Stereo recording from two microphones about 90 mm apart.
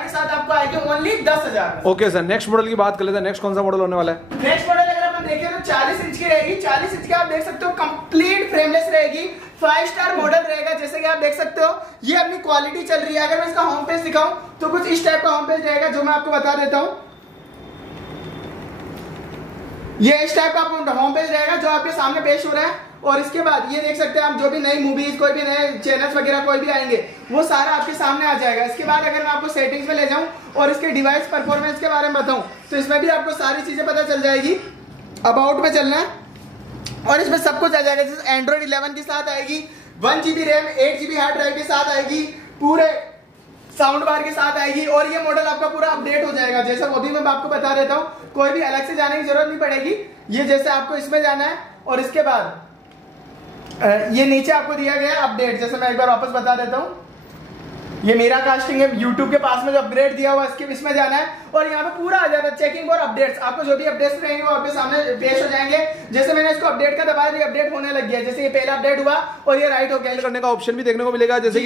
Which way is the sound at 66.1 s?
55° right (ahead or behind).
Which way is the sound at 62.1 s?
25° right (ahead or behind).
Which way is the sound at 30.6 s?
45° right (ahead or behind).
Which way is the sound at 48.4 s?
Centre (ahead or behind).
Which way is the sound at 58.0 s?
35° right (ahead or behind).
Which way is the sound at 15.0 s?
55° right (ahead or behind).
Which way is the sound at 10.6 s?
30° right (ahead or behind).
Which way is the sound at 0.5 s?
15° right (ahead or behind).